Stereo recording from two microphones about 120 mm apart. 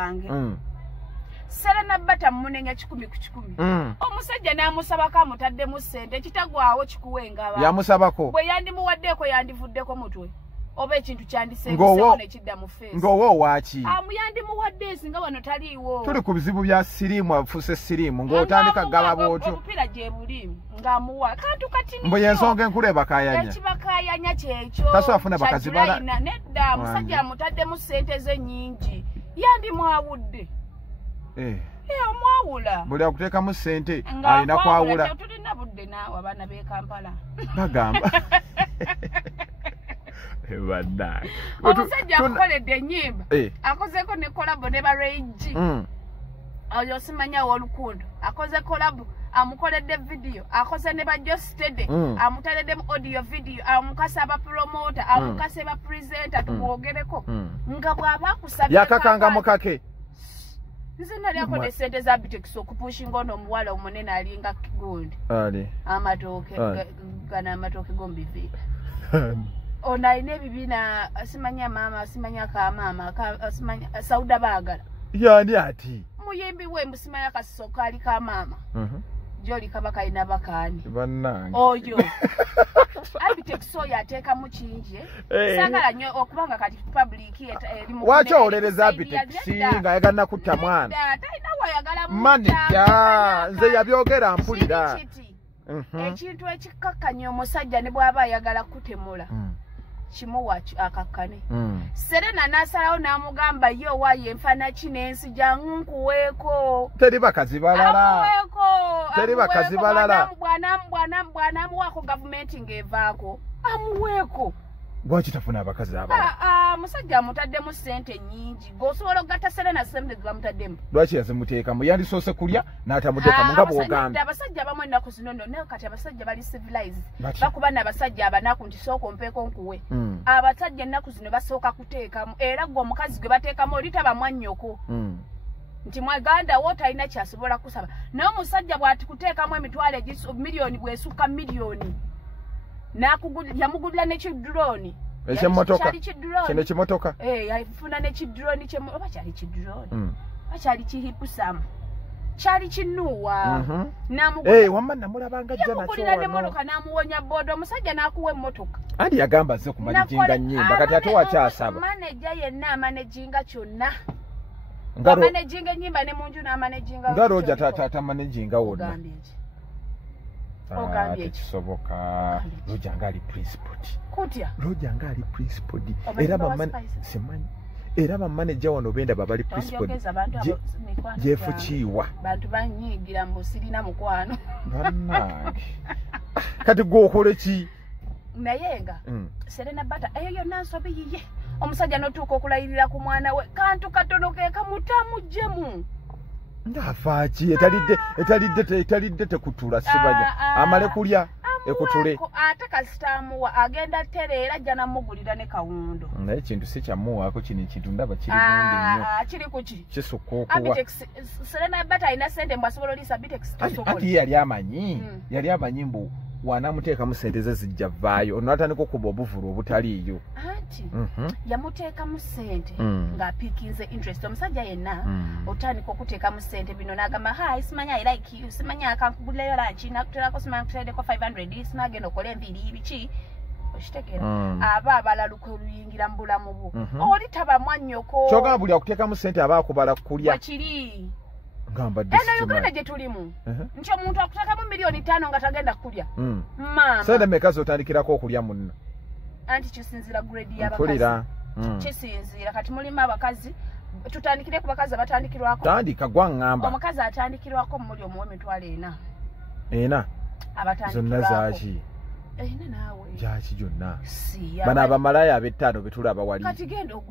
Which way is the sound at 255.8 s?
40° right (ahead or behind).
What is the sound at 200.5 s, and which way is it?
Speech, 25° right (ahead or behind).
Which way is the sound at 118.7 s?
10° right (ahead or behind).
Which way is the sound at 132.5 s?
15° right (ahead or behind).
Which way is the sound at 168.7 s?
15° right (ahead or behind).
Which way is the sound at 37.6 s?
10° left (ahead or behind).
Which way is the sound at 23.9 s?
20° left (ahead or behind).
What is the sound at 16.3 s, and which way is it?
Speech, 10° right (ahead or behind).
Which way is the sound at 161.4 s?
25° right (ahead or behind).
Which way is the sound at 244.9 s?
10° right (ahead or behind).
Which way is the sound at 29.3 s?
20° left (ahead or behind).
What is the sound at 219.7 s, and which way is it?
Speech, 20° right (ahead or behind).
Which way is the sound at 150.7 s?
10° right (ahead or behind).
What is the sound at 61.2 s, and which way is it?
A woman's voice, 15° right (ahead or behind).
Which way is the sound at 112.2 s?
10° right (ahead or behind).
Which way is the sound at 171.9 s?
50° right (ahead or behind).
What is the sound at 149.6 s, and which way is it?
A man's voice, 20° right (ahead or behind).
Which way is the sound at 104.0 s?
15° right (ahead or behind).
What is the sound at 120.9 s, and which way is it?
Speech, 30° right (ahead or behind).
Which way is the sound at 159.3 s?
25° right (ahead or behind).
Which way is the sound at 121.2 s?
45° right (ahead or behind).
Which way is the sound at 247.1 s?
25° right (ahead or behind).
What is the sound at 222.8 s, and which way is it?
A woman's voice, 10° right (ahead or behind).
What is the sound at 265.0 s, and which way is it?
Speech, 10° right (ahead or behind).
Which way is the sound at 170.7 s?
20° right (ahead or behind).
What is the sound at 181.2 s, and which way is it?
Speech, 30° right (ahead or behind).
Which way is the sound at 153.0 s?
10° right (ahead or behind).